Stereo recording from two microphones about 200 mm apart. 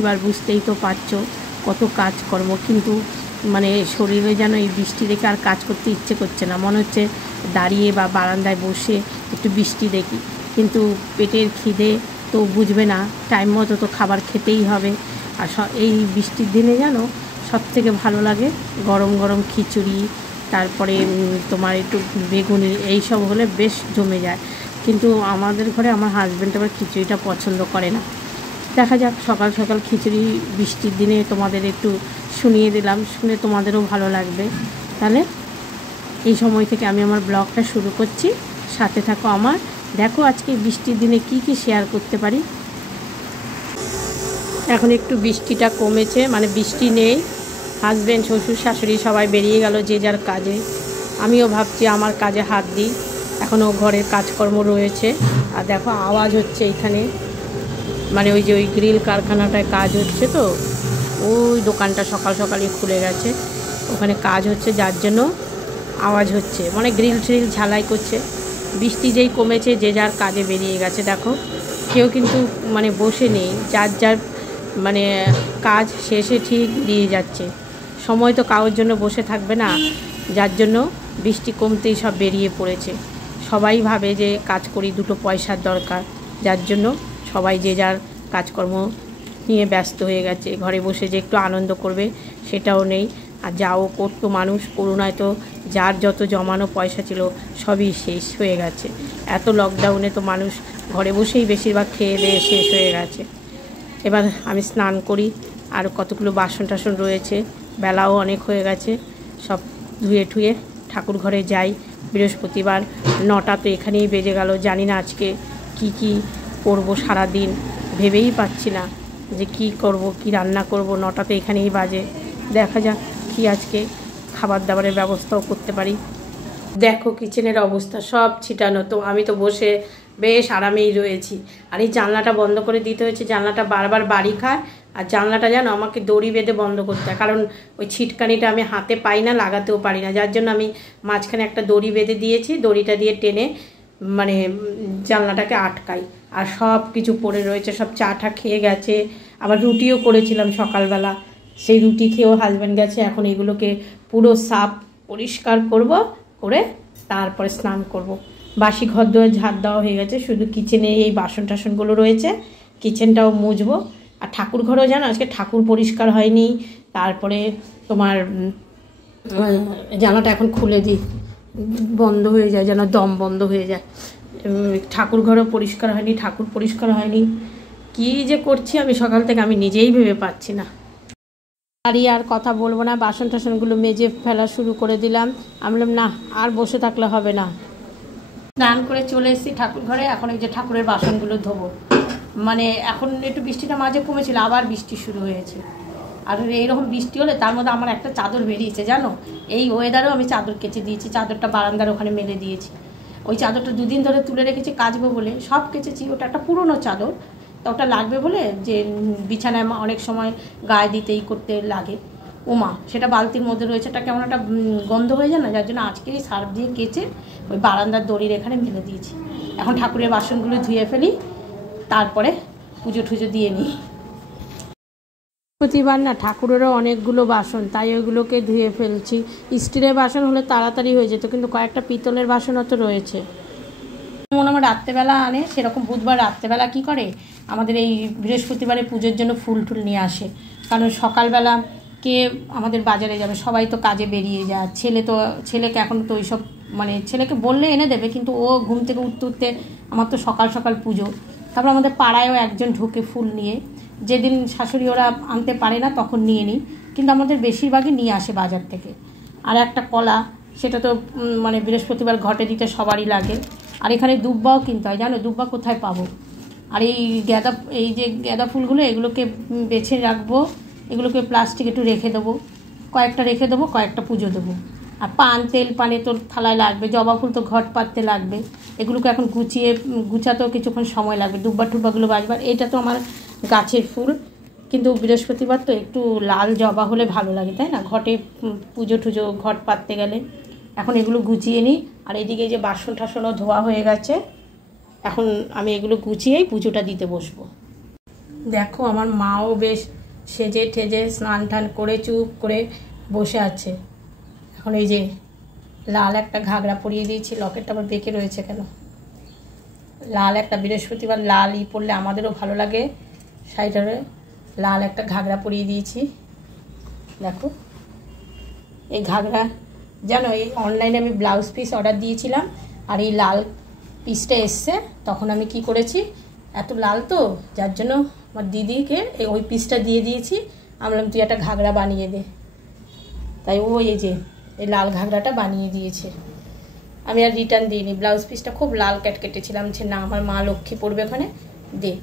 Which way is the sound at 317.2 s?
10° right (ahead or behind).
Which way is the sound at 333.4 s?
10° right (ahead or behind).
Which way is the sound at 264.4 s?
10° right (ahead or behind).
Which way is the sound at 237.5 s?
10° right (ahead or behind).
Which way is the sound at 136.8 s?
5° left (ahead or behind).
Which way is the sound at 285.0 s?
5° right (ahead or behind).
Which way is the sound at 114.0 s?
5° left (ahead or behind).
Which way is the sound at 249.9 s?
10° right (ahead or behind).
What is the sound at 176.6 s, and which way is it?
A woman's voice, 10° right (ahead or behind).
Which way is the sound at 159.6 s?
10° left (ahead or behind).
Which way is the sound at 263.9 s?
30° right (ahead or behind).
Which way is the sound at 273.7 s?
10° right (ahead or behind).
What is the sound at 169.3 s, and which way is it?
A woman's voice, 15° left (ahead or behind).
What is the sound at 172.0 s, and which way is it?
A woman's voice, 15° left (ahead or behind).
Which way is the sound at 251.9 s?
10° right (ahead or behind).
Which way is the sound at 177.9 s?
5° left (ahead or behind).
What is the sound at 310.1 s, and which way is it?
A woman's voice, 15° right (ahead or behind).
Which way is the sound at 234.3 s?
5° right (ahead or behind).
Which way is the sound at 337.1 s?
15° right (ahead or behind).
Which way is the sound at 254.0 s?
15° right (ahead or behind).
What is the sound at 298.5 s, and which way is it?
A woman's voice, 15° right (ahead or behind).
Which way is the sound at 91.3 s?
5° left (ahead or behind).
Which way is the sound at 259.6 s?
10° right (ahead or behind).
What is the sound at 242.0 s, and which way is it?
A woman's voice, 30° right (ahead or behind).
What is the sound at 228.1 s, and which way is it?
A woman's voice, 15° left (ahead or behind).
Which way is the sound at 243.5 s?
5° right (ahead or behind).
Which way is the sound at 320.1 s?
15° right (ahead or behind).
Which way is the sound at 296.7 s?
Centre (ahead or behind).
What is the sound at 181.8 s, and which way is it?
A woman's voice, 25° left (ahead or behind).